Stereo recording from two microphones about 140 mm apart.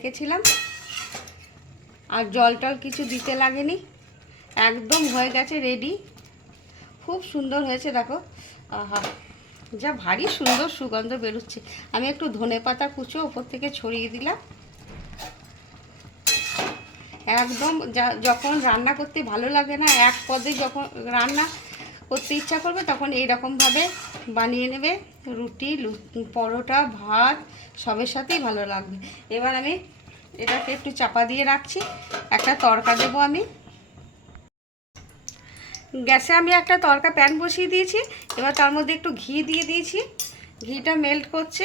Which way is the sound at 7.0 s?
65° left (ahead or behind).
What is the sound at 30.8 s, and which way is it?
A woman's voice, 55° left (ahead or behind).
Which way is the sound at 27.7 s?
65° left (ahead or behind).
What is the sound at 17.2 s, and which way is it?
A woman's voice, 55° left (ahead or behind).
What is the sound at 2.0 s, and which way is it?
A woman's voice, 60° left (ahead or behind).